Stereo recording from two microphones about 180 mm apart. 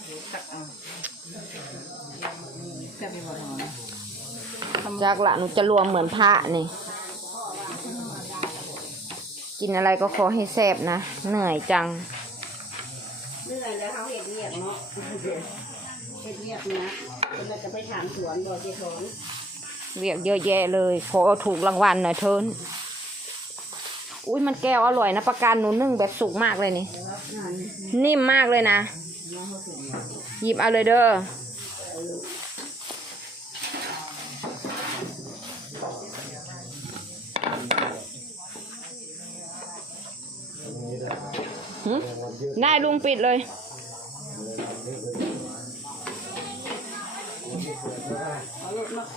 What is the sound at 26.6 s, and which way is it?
Speech, 20° right (ahead or behind).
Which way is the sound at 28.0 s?
10° right (ahead or behind).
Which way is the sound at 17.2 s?
35° right (ahead or behind).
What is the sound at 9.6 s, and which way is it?
Speech, 15° right (ahead or behind).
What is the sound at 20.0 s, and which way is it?
Speech, 5° right (ahead or behind).